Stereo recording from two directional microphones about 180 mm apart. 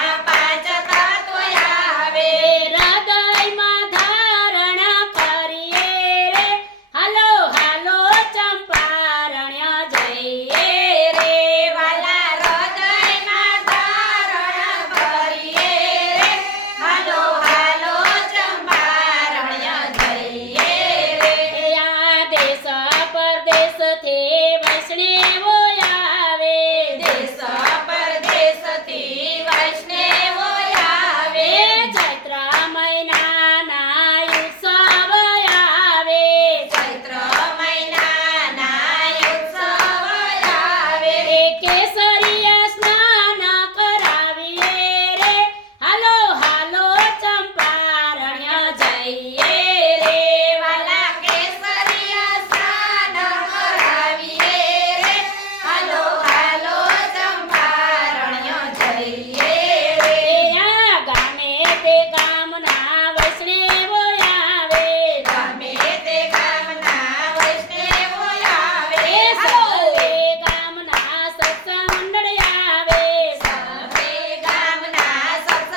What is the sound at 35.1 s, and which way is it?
Singing, 25° left (ahead or behind).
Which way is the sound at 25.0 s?
25° left (ahead or behind).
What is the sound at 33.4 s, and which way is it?
Female singing, 25° left (ahead or behind).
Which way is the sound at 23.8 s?
25° left (ahead or behind).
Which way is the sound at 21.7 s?
25° left (ahead or behind).